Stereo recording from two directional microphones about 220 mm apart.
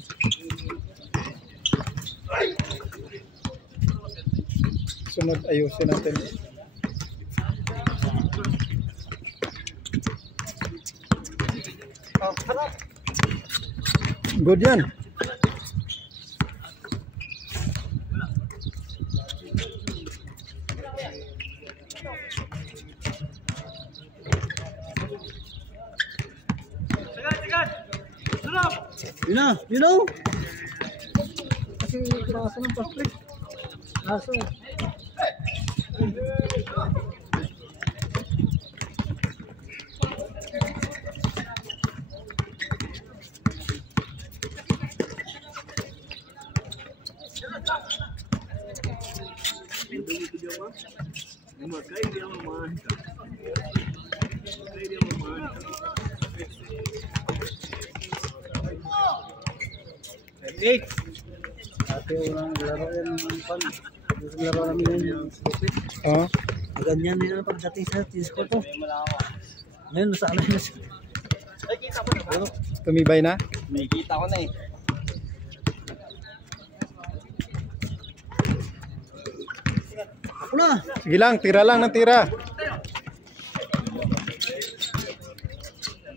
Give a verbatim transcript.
Sunod ayusin natin. Good yan. Yun na, you know? Kasi nasa ng plastic. Nasa. Makai dia memantap. Makai dia memantap. Eight. Ate orang laro yang pan. Laro namin yung stupid. Oh. Ganyan nila pagdating sa disco to. Ngayon nasa alay na siya. Ay kita ko na ba? Tumibay na? May kita ko na eh. Na. Sige lang, tira lang ng tira.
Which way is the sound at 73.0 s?
Centre (ahead or behind).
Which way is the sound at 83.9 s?
20° right (ahead or behind).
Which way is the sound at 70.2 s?
50° right (ahead or behind).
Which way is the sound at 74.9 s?
5° left (ahead or behind).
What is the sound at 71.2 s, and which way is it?
Computer keyboard, 20° left (ahead or behind).